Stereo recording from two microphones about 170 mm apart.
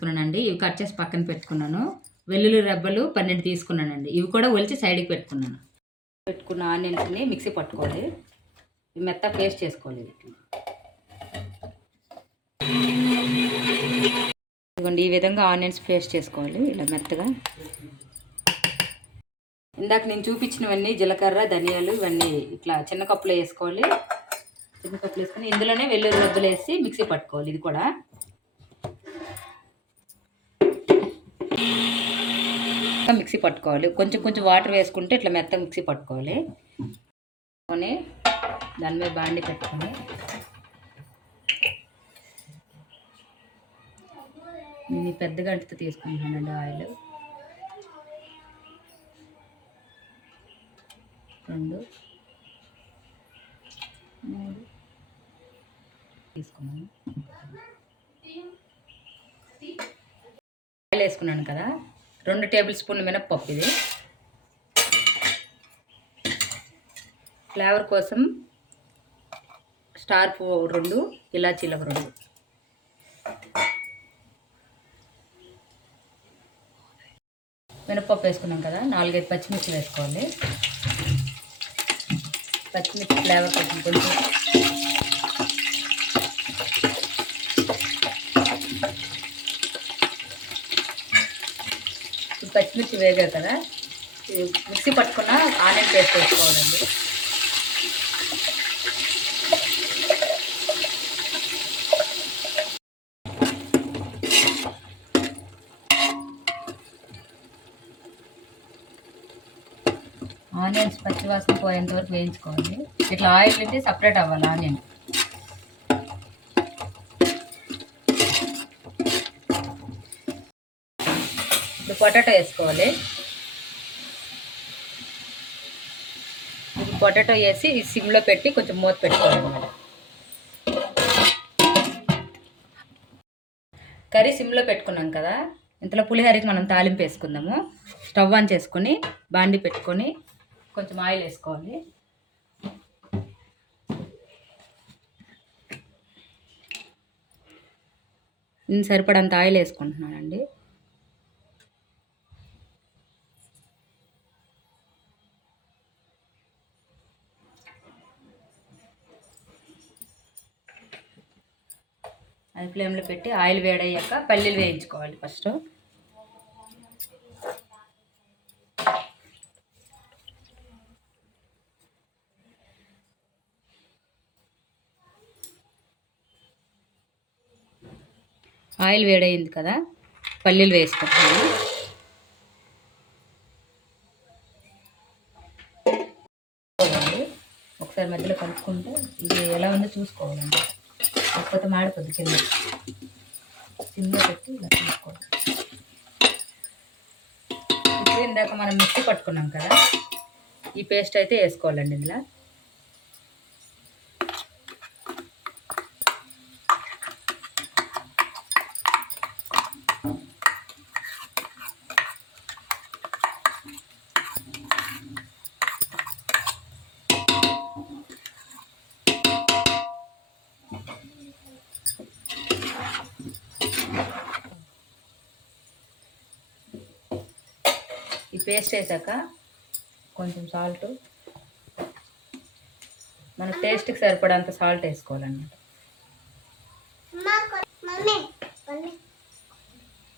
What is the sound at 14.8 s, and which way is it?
Speech, 70° right (ahead or behind).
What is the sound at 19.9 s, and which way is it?
A woman's voice, 55° right (ahead or behind).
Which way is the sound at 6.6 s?
50° right (ahead or behind).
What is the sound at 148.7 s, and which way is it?
A woman's voice, 75° right (ahead or behind).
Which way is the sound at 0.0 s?
15° right (ahead or behind).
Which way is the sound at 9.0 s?
50° right (ahead or behind).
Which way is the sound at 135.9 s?
85° right.